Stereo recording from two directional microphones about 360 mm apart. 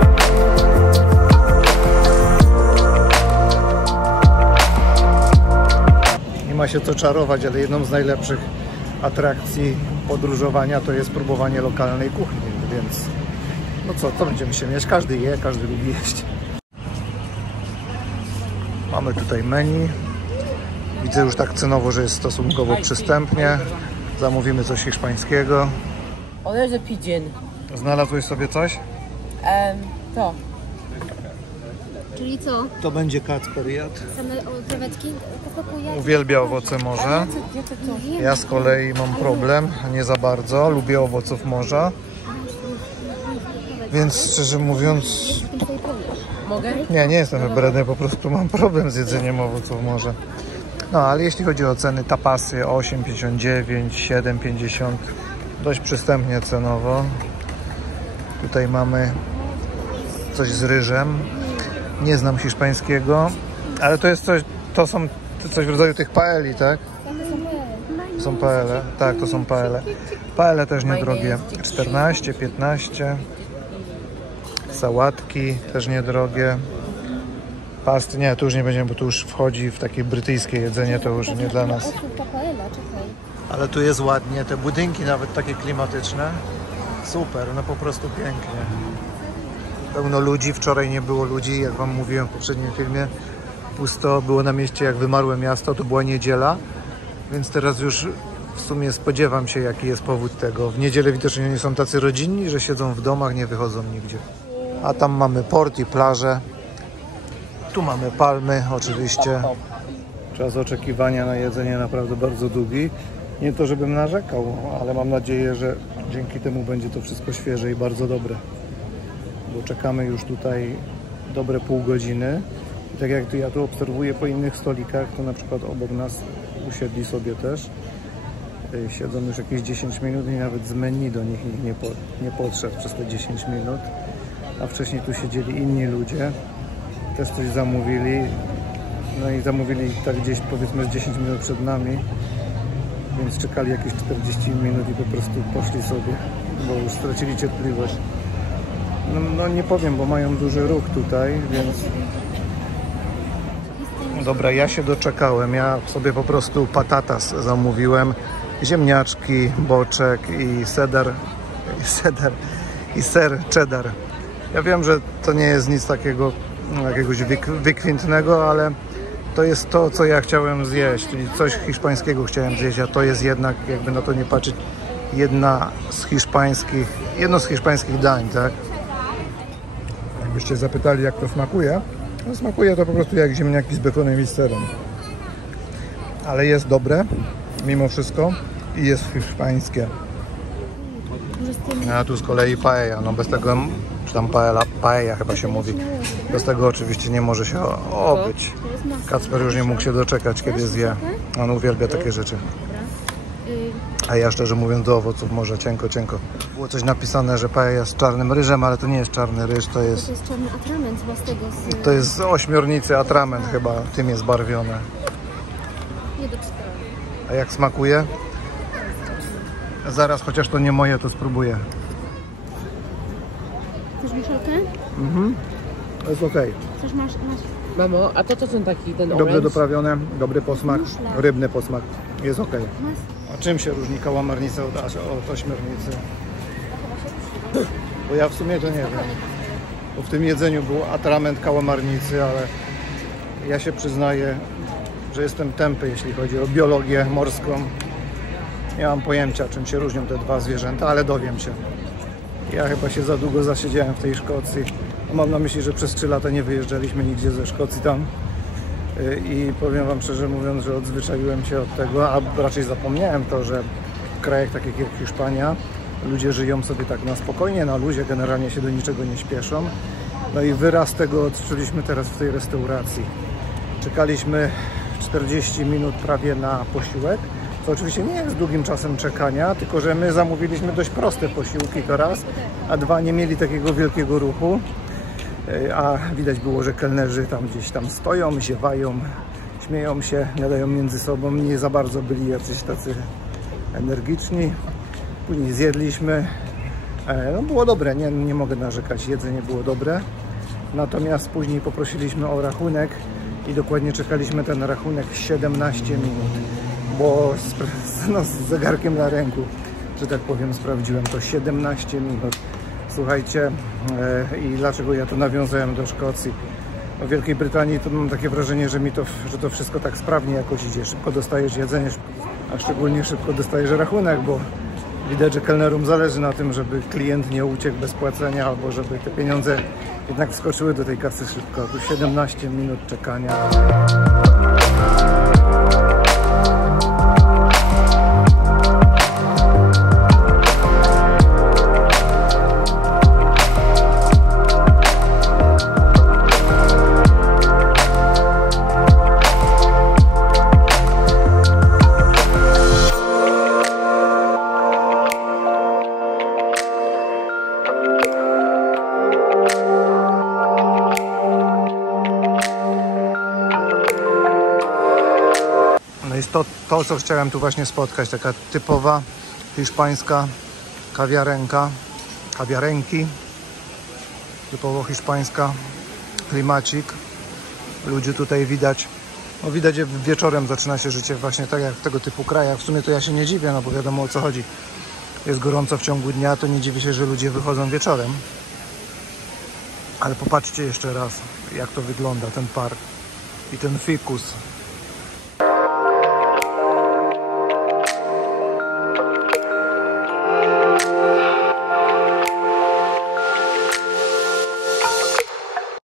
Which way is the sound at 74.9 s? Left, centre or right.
Centre.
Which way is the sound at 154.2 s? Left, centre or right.
Centre.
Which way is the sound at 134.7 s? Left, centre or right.
Centre.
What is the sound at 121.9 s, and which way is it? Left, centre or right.
Speech, centre.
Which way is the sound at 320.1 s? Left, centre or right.
Centre.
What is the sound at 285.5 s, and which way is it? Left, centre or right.
Speech, centre.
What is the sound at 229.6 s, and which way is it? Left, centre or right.
Speech, centre.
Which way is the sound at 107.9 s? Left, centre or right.
Centre.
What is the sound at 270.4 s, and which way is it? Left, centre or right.
Speech, centre.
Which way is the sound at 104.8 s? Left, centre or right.
Centre.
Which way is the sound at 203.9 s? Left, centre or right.
Centre.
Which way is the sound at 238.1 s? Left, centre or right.
Centre.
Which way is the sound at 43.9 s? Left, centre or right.
Centre.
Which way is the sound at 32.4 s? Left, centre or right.
Centre.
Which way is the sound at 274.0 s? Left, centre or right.
Centre.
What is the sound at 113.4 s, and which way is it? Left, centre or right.
Speech, centre.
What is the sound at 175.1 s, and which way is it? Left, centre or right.
Speech, centre.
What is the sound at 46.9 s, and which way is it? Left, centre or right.
Speech, centre.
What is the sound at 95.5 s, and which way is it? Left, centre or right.
Speech, centre.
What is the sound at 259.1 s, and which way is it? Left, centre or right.
Speech, centre.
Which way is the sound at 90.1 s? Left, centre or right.
Centre.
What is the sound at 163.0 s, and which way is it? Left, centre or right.
Speech, centre.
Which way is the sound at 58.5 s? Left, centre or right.
Centre.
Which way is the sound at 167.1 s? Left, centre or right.
Centre.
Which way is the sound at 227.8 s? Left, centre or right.
Right.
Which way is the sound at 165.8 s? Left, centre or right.
Centre.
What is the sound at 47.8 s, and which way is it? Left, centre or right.
Speech, centre.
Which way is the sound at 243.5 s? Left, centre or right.
Centre.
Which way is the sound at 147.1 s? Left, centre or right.
Centre.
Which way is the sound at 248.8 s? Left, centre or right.
Centre.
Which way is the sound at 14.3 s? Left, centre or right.
Centre.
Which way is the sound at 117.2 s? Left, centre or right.
Centre.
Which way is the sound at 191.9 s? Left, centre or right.
Centre.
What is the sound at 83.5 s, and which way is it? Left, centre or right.
Speech, centre.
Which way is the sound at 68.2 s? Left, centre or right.
Centre.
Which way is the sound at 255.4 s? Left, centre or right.
Centre.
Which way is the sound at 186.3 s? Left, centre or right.
Centre.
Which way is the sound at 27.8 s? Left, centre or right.
Centre.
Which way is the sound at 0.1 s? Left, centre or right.
Centre.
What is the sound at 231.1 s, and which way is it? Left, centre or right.
Speech, centre.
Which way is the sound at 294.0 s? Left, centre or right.
Centre.